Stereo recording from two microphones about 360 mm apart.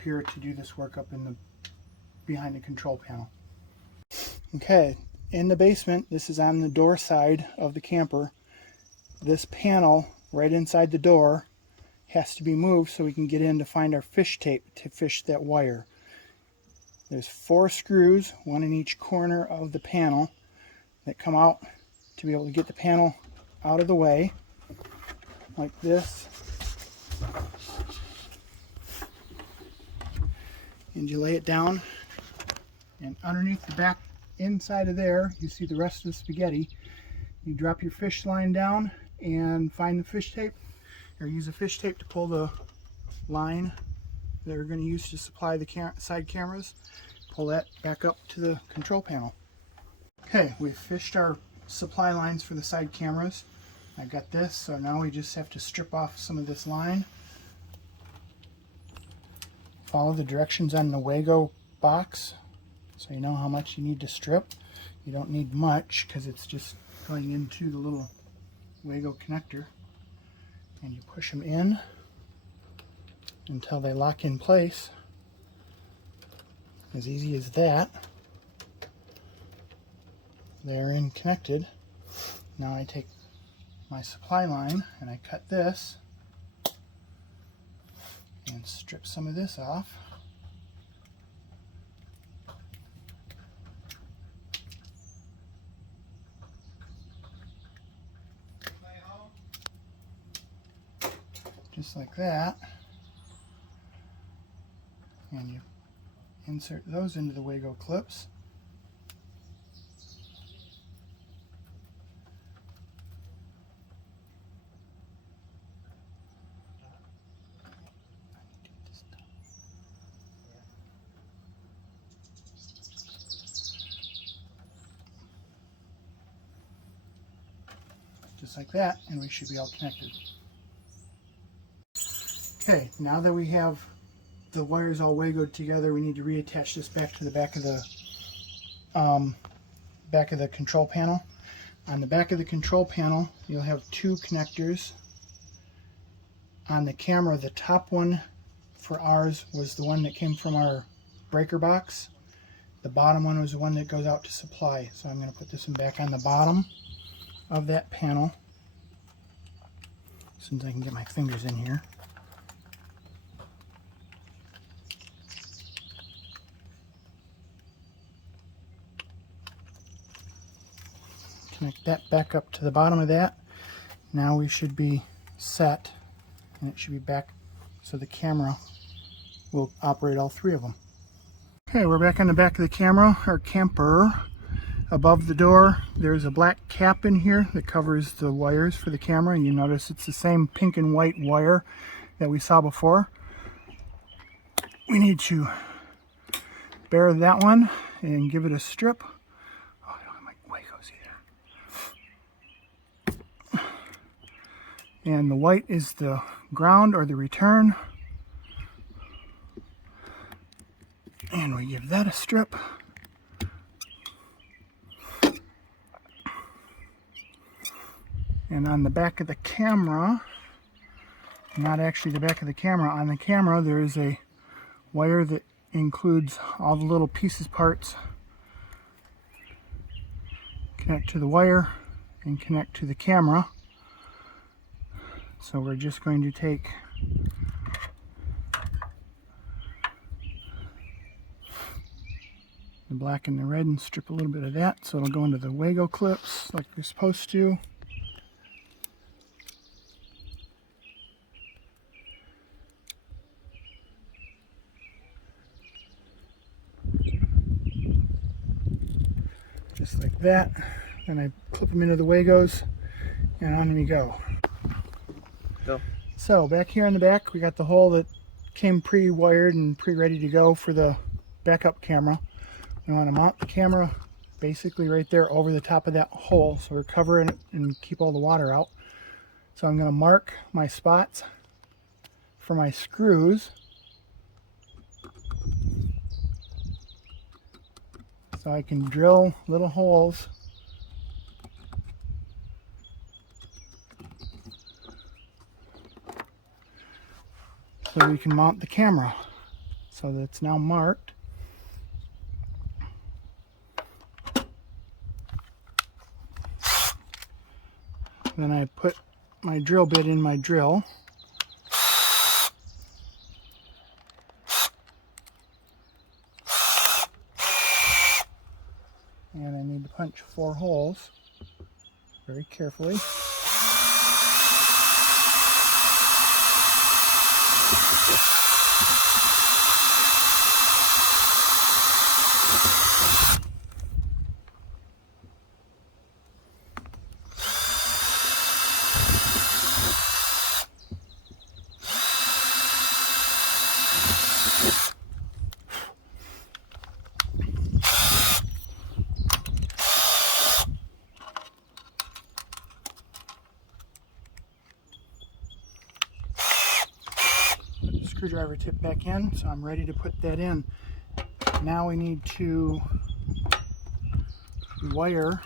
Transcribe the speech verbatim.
here to do this work up in the behind the control panel. Okay, in the basement, this is on the door side of the camper. This panel right inside the door has to be moved so we can get in to find our fish tape to fish that wire. There's four screws, one in each corner of the panel, that come out to be able to get the panel out of the way, like this. And you lay it down, and underneath the back inside of there, you see the rest of the spaghetti. You drop your fish line down and find the fish tape, or use a fish tape to pull the line that we're going to use to supply the cam side cameras. Pull that back up to the control panel. Okay, we've fished our supply lines for the side cameras. I've got this, so now we just have to strip off some of this line. Follow the directions on the Wago box so you know how much you need to strip. You don't need much because it's just going into the little Wago connector. And you push them in until they lock in place. As easy as that. They're in connected. Now I take my supply line and I cut this and strip some of this off. Just like that. And you insert those into the Wago clips. Just like that, and we should be all connected. Okay, now that we have the wires all Wagoed together, we need to reattach this back to the back of the um, back of the control panel. On the back of the control panel, you'll have two connectors. On the camera, the top one for ours was the one that came from our breaker box. The bottom one was the one that goes out to supply. So I'm going to put this one back on the bottom of that panel. As soon as I can get my fingers in here. Connect that back up to the bottom of that. Now we should be set, and it should be back so the camera will operate all three of them. Okay, we're back on the back of the camera, our camper. Above the door, there's a black cap in here that covers the wires for the camera, and you notice it's the same pink and white wire that we saw before. We need to bare that one and give it a strip. Oh, I don't have my Wagos either. And the white is the ground or the return. And we give that a strip. And on the back of the camera, not actually the back of the camera, on the camera there is a wire that includes all the little pieces, parts. Connect to the wire and connect to the camera. So we're just going to take the black and the red and strip a little bit of that so it'll go into the Wago clips like we're supposed to. Just like that. Then I clip them into the Wagos and on we go. Go. So back here in the back we got the hole that came pre-wired and pre-ready to go for the backup camera. We want to mount the camera basically right there over the top of that hole so we're covering it and keep all the water out. So I'm going to mark my spots for my screws. So I can drill little holes so we can mount the camera. So that's now marked. Then I put my drill bit in my drill. And I need to punch four holes very carefully. Screwdriver tip back in, so I'm ready to put that in. Now we need to wire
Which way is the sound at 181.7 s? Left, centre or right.
Centre.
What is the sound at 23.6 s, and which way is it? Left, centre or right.
Speech, left.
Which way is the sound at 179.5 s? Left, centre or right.
Centre.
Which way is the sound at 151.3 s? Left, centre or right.
Left.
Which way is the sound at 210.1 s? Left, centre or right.
Centre.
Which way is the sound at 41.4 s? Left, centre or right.
Centre.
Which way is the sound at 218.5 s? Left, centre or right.
Centre.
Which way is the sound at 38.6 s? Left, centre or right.
Centre.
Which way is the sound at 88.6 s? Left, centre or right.
Centre.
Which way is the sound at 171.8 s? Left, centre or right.
Centre.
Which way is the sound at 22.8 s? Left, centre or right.
Left.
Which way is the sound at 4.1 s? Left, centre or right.
Left.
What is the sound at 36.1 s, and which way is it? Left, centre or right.
Speech, centre.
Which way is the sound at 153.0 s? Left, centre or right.
Left.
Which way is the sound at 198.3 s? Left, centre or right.
Centre.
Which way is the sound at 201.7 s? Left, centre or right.
Centre.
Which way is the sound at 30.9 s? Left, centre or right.
Left.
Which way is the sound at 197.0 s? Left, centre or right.
Centre.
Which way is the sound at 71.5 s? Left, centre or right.
Centre.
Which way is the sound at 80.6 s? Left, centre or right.
Centre.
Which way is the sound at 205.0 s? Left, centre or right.
Centre.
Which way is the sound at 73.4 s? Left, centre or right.
Centre.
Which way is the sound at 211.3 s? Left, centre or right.
Centre.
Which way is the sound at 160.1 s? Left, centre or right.
Centre.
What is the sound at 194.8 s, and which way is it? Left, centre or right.
Speech, centre.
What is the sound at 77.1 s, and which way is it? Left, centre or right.
Speech, centre.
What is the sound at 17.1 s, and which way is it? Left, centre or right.
Speech, left.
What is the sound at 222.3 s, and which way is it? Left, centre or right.
Speech, centre.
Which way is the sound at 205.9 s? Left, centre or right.
Centre.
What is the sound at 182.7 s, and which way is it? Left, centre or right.
Speech, centre.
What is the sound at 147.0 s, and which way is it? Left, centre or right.
Speech, left.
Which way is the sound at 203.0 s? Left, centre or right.
Centre.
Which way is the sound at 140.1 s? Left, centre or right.
Centre.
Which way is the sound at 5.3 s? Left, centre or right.
Left.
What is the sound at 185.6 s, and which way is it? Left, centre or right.
Speech, centre.